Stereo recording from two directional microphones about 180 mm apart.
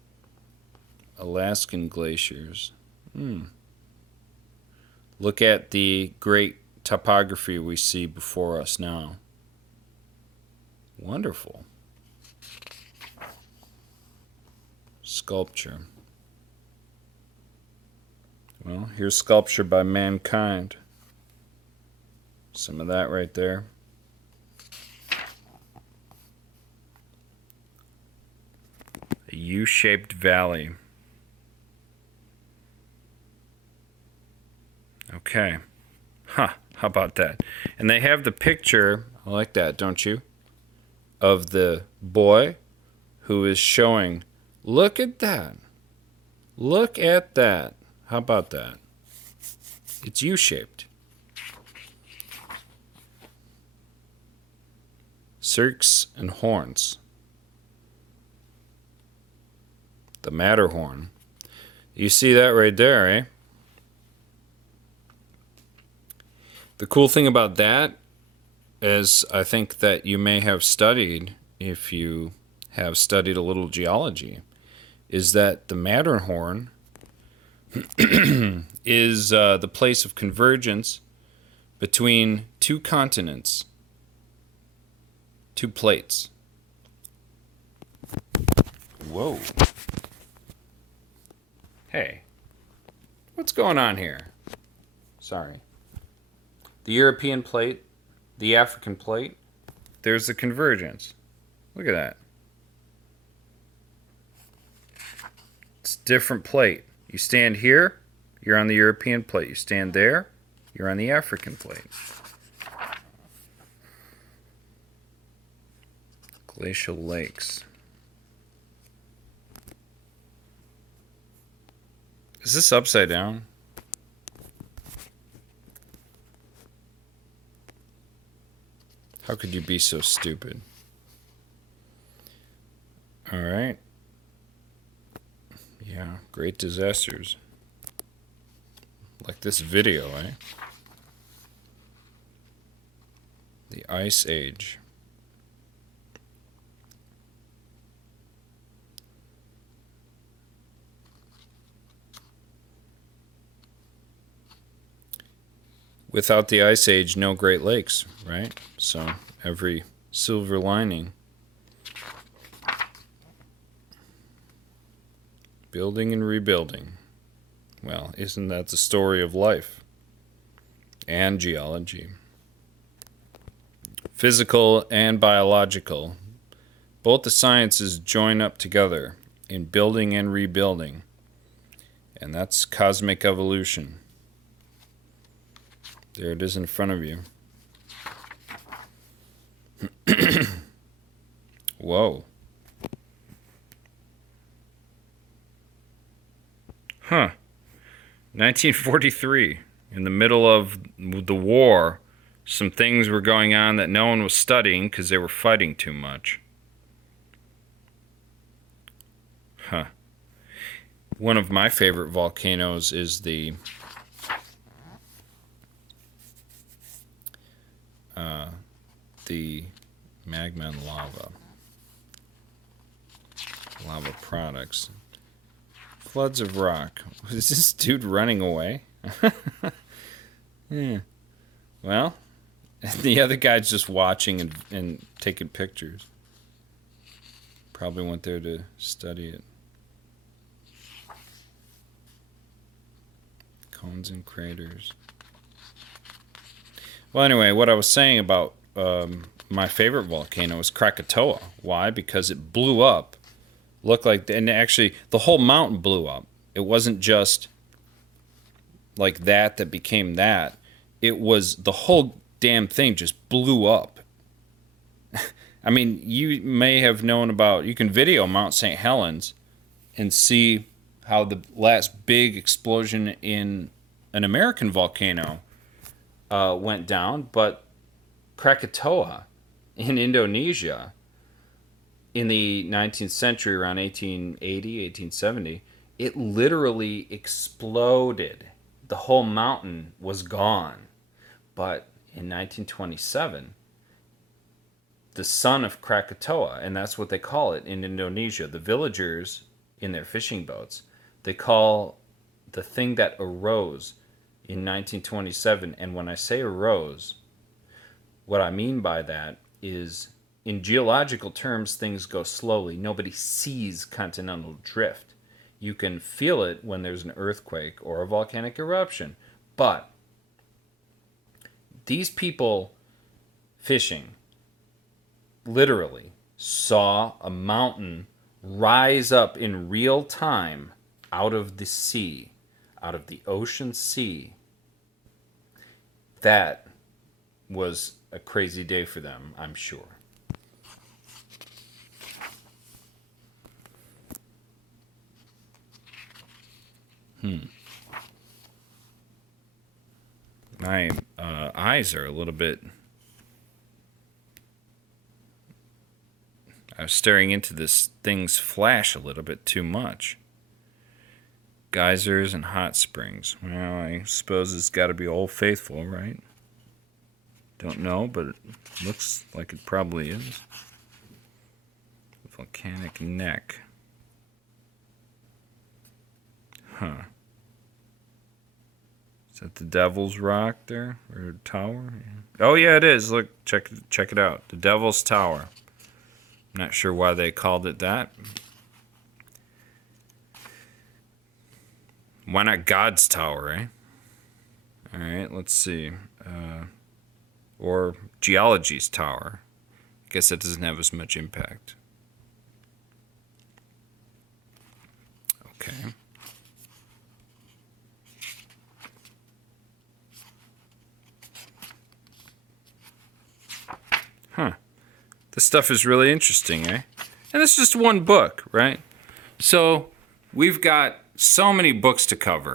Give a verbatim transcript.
Alaskan glaciers. Hmm. Look at the great topography we see before us now. Wonderful. Sculpture. Well, here's sculpture by mankind. Some of that right there. A U-shaped valley. Okay. Huh, how about that? And they have the picture, I like that, don't you? Of the boy who is showing, look at that. Look at that. How about that? It's U-shaped. Cirques and horns. The Matterhorn. You see that right there, eh? The cool thing about that is I think that you may have studied, if you have studied a little geology, is that the Matterhorn is uh, the place of convergence between two continents, two plates. Whoa. Hey, what's going on here? Sorry. The European plate, the African plate, there's the convergence. Look at that. It's a different plate. You stand here, you're on the European plate. You stand there, you're on the African plate. Glacial lakes. Is this upside down? How could you be so stupid? All right. Yeah, great disasters. Like this video, eh? The Ice Age. Without the Ice Age, no Great Lakes, right? So every silver lining. Building and rebuilding. Well, isn't that the story of life? And geology. Physical and biological. Both the sciences join up together in building and rebuilding. And that's cosmic evolution. There it is in front of you. Whoa. Huh. nineteen forty-three. In the middle of the war, some things were going on that no one was studying because they were fighting too much. Huh. One of my favorite volcanoes is the uh, the magma and lava. Lava products. Floods of rock. Is this dude running away? Yeah. Well, the other guy's just watching and, and taking pictures. Probably went there to study it. Cones and craters. Well, anyway, what I was saying about um, my favorite volcano is Krakatoa. Why? Because it blew up. Looked like, and actually, the whole mountain blew up. It wasn't just like that that became that. It was the whole damn thing just blew up. I mean, you may have known about, you can video Mount Saint Helens and see how the last big explosion in an American volcano uh, went down, but Krakatoa in Indonesia in the nineteenth century, around eighteen eighty, eighteen seventy, it literally exploded. The whole mountain was gone. But in nineteen twenty-seven, the son of Krakatoa, and that's what they call it in Indonesia, the villagers in their fishing boats, they call the thing that arose in nineteen twenty-seven, and when I say arose, what I mean by that is, in geological terms, things go slowly. Nobody sees continental drift. You can feel it when there's an earthquake or a volcanic eruption. But these people fishing literally saw a mountain rise up in real time out of the sea, out of the ocean sea. That was a crazy day for them, I'm sure. Hmm. My uh, eyes are a little bit... I was staring into this thing's flash a little bit too much. Geysers and hot springs. Well, I suppose it's got to be Old Faithful, right? Don't know, but it looks like it probably is. Volcanic neck. Huh. Is that the Devil's Rock there? Or Tower? Yeah. Oh, yeah, it is. Look, check, check it out. The Devil's Tower. I'm not sure why they called it that. Why not God's Tower, eh? Alright, let's see. Uh, or Geology's Tower. I guess that doesn't have as much impact. Okay. Huh. This stuff is really interesting, eh? And it's just one book, right? So we've got so many books to cover.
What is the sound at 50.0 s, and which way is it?
Speech, 20° right (ahead or behind).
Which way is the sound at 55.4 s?
20° right (ahead or behind).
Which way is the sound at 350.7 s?
20° right (ahead or behind).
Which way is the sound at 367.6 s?
10° right (ahead or behind).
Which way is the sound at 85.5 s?
35° right (ahead or behind).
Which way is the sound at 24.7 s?
5° right (ahead or behind).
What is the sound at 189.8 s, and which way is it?
Throat clearing, 20° right (ahead or behind).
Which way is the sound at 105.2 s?
25° left (ahead or behind).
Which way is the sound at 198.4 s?
5° right (ahead or behind).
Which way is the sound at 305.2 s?
15° left (ahead or behind).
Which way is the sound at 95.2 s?
20° left (ahead or behind).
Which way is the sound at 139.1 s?
20° right (ahead or behind).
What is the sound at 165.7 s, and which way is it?
Speech, 20° right (ahead or behind).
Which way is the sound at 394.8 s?
10° right (ahead or behind).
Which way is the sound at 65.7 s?
30° right (ahead or behind).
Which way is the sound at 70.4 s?
25° right (ahead or behind).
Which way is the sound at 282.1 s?
20° left (ahead or behind).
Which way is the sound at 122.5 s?
10° right (ahead or behind).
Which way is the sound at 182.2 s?
15° right (ahead or behind).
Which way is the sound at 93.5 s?
15° right (ahead or behind).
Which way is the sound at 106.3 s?
5° right (ahead or behind).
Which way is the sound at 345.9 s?
Centre (ahead or behind).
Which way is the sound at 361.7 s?
15° right (ahead or behind).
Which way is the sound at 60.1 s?
20° right (ahead or behind).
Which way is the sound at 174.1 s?
20° right (ahead or behind).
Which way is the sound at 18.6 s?
25° right (ahead or behind).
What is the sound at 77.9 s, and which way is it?
Speech, 35° right (ahead or behind).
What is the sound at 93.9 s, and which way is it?
Speech, 5° right (ahead or behind).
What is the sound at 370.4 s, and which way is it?
Dog, 10° left (ahead or behind).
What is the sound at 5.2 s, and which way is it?
Speech, 35° right (ahead or behind).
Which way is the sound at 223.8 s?
25° right (ahead or behind).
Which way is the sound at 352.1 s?
20° right (ahead or behind).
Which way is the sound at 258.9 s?
15° right (ahead or behind).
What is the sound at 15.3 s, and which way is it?
Speech, 35° right (ahead or behind).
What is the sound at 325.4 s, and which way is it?
Speech, 20° left (ahead or behind).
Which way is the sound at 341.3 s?
20° right (ahead or behind).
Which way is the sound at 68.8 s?
25° right (ahead or behind).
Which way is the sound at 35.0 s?
10° right (ahead or behind).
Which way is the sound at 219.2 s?
20° right (ahead or behind).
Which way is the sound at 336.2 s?
15° left (ahead or behind).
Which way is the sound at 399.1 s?
15° right (ahead or behind).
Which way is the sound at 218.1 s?
20° right (ahead or behind).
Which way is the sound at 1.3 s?
35° right (ahead or behind).